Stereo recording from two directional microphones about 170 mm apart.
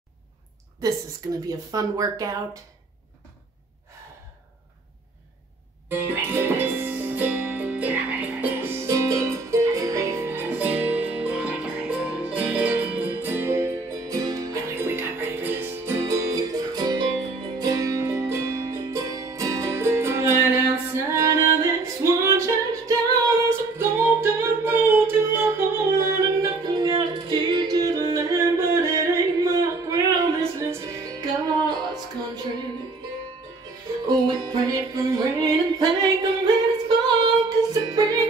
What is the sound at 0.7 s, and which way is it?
Speech, 20° right (ahead or behind).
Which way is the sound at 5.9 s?
10° right (ahead or behind).